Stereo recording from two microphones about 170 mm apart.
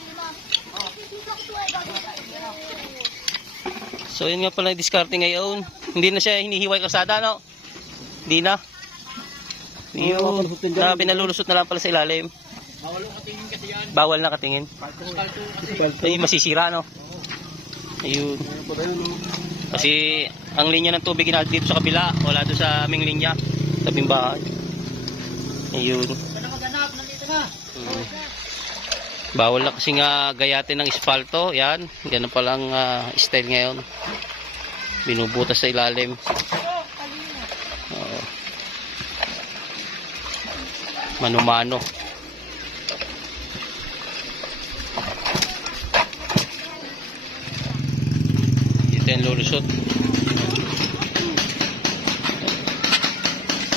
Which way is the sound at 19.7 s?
5° right (ahead or behind).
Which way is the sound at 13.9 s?
15° right (ahead or behind).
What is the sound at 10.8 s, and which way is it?
Speech, 15° right (ahead or behind).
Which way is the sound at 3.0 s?
30° right (ahead or behind).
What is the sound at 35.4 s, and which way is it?
Speech, 5° right (ahead or behind).